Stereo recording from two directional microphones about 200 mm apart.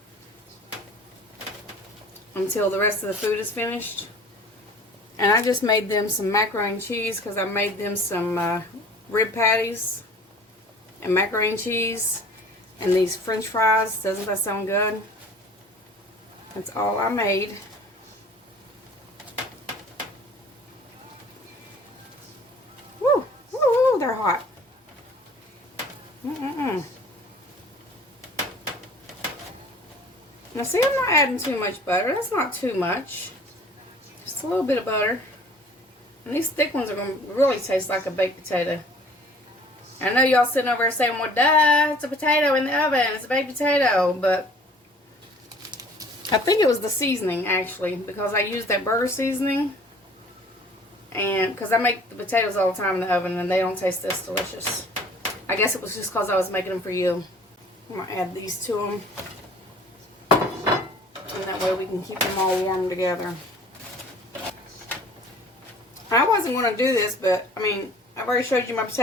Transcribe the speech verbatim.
until the rest of the food is finished. And I just made them some macaroni and cheese because I made them some uh, rib patties and macaroni and cheese and these french fries. Doesn't that sound good? That's all I made. Woo! Woo! Woo! They're hot. Mm-mm-mm. Now see, I'm not adding too much butter. That's not too much. Just a little bit of butter. And these thick ones are going to really taste like a baked potato. I know y'all sitting over here saying, well, duh, it's a potato in the oven. It's a baked potato. But I think it was the seasoning, actually, because I used that burger seasoning. And because I make the potatoes all the time in the oven, and they don't taste this delicious. I guess it was just because I was making them for you. I'm going to add these to them. And that way we can keep them all warm together. I wasn't going to do this, but, I mean, I've already showed you my potato.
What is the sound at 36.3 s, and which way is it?
Speech, 10° left (ahead or behind).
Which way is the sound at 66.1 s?
15° left (ahead or behind).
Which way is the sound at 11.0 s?
10° left (ahead or behind).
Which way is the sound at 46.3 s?
20° left (ahead or behind).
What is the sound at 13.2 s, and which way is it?
A woman's voice, 15° left (ahead or behind).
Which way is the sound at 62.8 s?
15° left (ahead or behind).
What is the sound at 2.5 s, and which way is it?
A woman's voice, 10° left (ahead or behind).